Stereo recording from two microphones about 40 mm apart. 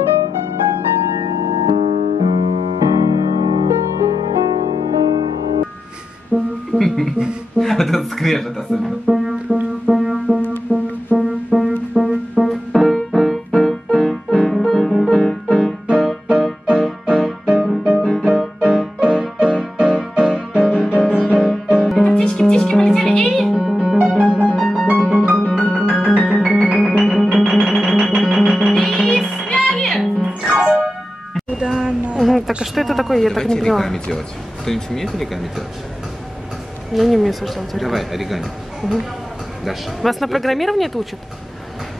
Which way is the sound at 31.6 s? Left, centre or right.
Centre.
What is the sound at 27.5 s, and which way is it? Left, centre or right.
Music, centre.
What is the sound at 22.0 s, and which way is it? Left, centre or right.
Music, left.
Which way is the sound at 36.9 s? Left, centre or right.
Centre.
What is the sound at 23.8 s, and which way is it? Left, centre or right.
Music, centre.